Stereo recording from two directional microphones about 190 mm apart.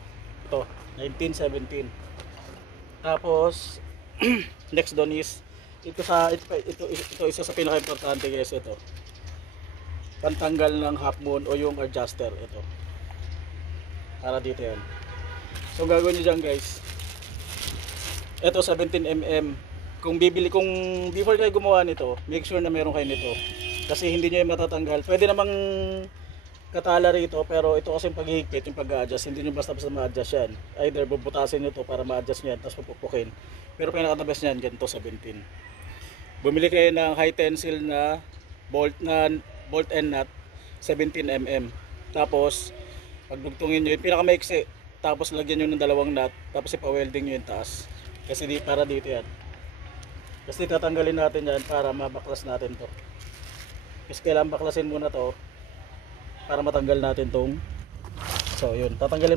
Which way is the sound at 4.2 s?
40° right (ahead or behind).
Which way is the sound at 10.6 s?
40° right (ahead or behind).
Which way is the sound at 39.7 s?
45° right (ahead or behind).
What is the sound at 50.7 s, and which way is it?
Speech, 25° right (ahead or behind).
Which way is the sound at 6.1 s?
20° right (ahead or behind).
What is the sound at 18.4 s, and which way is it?
Speech, 40° right (ahead or behind).